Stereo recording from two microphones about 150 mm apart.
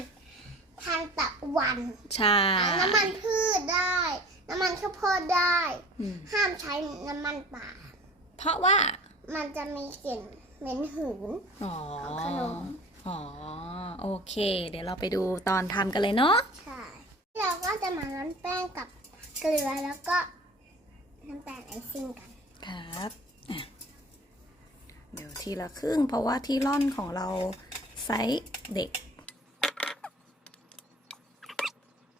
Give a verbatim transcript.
ทานตะวันใช่น้ำมันพืชได้น้ำมันข้าวโพดได้ห้ามใช้น้ำมันป่าเพราะว่ามันจะมีกลิ่นเหม็นหืนของขนมอ๋อโอเคเดี๋ยวเราไปดูตอนทำกันเลยเนาะใช่เราก็จะมาล้างแป้งกับเกลือแล้วก็น้ำตาลไอซิ่งกันครับเดี๋ยวทีละครึ่งเพราะว่าที่ร่อนของเราไซส์เด็ก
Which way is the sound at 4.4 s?
20° right (ahead or behind).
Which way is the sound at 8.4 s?
50° left (ahead or behind).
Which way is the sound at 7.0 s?
25° right (ahead or behind).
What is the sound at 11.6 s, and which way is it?
Speech, 45° left (ahead or behind).